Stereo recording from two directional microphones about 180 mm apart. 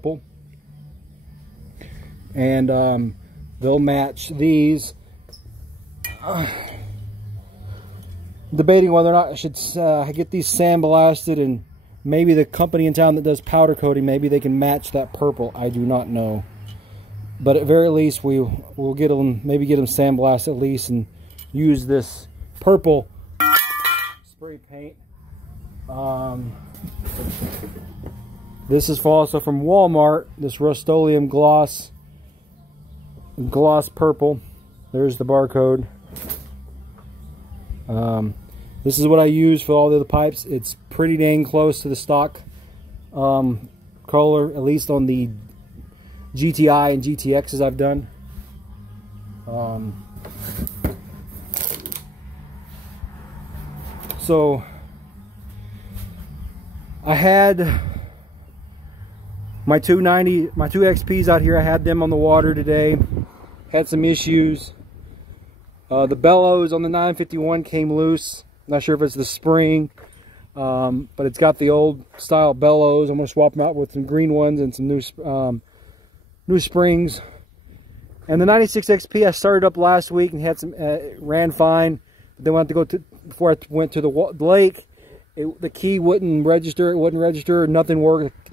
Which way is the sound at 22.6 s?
35° right (ahead or behind).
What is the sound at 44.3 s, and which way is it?
Speech, 30° right (ahead or behind).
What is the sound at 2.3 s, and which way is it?
Speech, 45° right (ahead or behind).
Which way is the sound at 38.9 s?
30° right (ahead or behind).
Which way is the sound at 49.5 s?
40° right (ahead or behind).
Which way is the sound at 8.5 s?
30° right (ahead or behind).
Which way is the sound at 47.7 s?
50° right (ahead or behind).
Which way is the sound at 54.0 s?
35° right (ahead or behind).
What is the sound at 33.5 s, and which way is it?
Speech, 15° right (ahead or behind).